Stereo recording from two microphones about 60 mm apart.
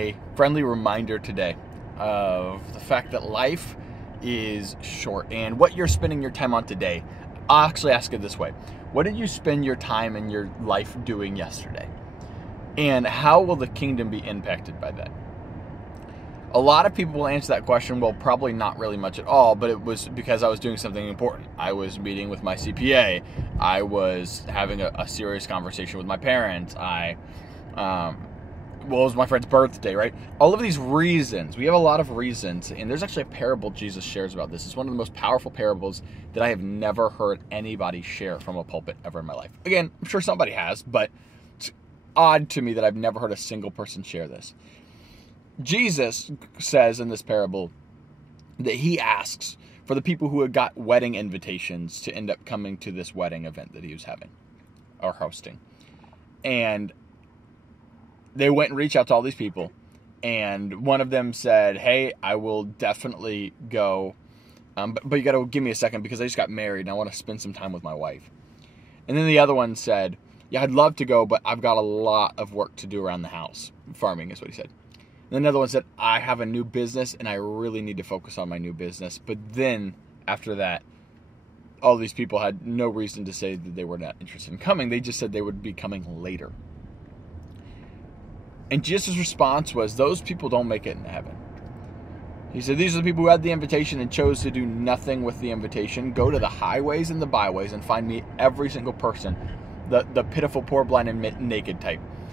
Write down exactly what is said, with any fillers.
A friendly reminder today of the fact that life is short and what you're spending your time on today. I'll actually ask it this way. What did you spend your time and your life doing yesterday? And how will the kingdom be impacted by that? A lot of people will answer that question, well, probably not really much at all, but it was because I was doing something important. I was meeting with my C P A. I was having a, a serious conversation with my parents. I, um, well, it was my friend's birthday, right? All of these reasons, we have a lot of reasons, and there's actually a parable Jesus shares about this. It's one of the most powerful parables that I have never heard anybody share from a pulpit ever in my life. Again, I'm sure somebody has, but it's odd to me that I've never heard a single person share this. Jesus says in this parable that he asks for the people who had got wedding invitations to end up coming to this wedding event that he was having or hosting. And they went and reached out to all these people. And one of them said, hey, I will definitely go. Um, but, but you got to give me a second because I just got married and I want to spend some time with my wife. And then the other one said, yeah, I'd love to go, but I've got a lot of work to do around the house. Farming is what he said. And another one said, I have a new business and I really need to focus on my new business. But then after that, all these people had no reason to say that they were not interested in coming. They just said they would be coming later. And Jesus' response was, those people don't make it into heaven. He said, these are the people who had the invitation and chose to do nothing with the invitation. Go to the highways and the byways and find me every single person, the, the pitiful, poor, blind, and naked type.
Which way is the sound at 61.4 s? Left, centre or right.
Centre.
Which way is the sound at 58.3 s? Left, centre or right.
Centre.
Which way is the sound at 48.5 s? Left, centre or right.
Centre.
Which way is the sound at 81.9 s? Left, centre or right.
Centre.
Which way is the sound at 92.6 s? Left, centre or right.
Centre.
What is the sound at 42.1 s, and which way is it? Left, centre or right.
Speech, centre.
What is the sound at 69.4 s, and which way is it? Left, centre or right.
Speech, centre.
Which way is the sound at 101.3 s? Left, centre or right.
Centre.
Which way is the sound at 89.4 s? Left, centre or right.
Centre.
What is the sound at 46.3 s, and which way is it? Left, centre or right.
Speech, centre.